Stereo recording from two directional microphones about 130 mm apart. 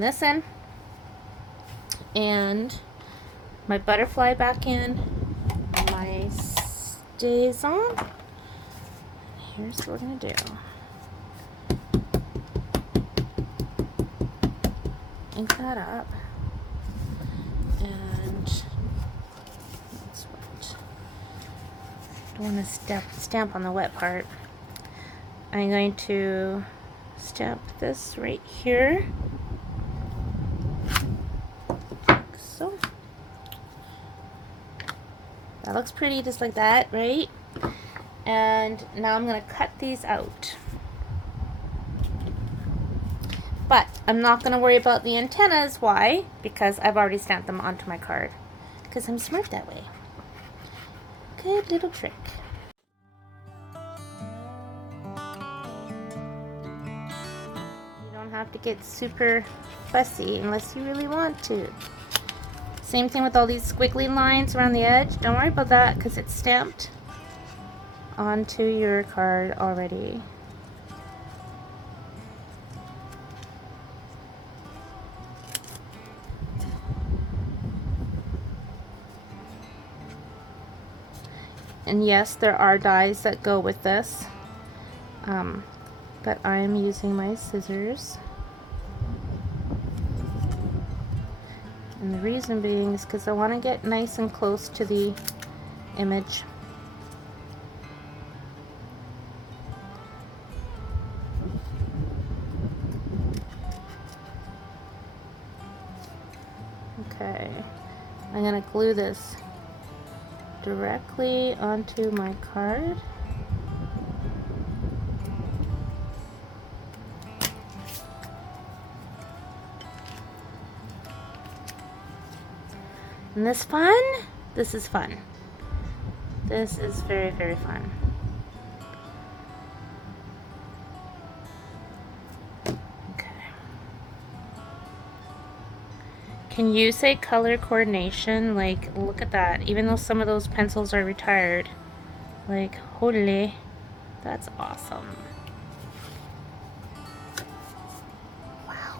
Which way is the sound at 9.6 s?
25° right (ahead or behind).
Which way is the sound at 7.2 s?
35° right (ahead or behind).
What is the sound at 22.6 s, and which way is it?
Speech, 20° right (ahead or behind).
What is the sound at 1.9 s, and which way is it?
Speech, 35° right (ahead or behind).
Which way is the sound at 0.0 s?
25° right (ahead or behind).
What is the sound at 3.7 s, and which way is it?
A woman's voice, 15° right (ahead or behind).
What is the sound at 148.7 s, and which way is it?
Music, 25° right (ahead or behind).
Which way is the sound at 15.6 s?
30° right (ahead or behind).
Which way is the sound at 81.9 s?
30° right (ahead or behind).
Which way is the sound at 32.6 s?
30° right (ahead or behind).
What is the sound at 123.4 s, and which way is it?
Speech, 15° right (ahead or behind).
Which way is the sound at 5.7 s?
55° right (ahead or behind).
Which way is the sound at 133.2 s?
20° right (ahead or behind).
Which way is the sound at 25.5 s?
15° right (ahead or behind).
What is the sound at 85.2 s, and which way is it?
Speech, 25° right (ahead or behind).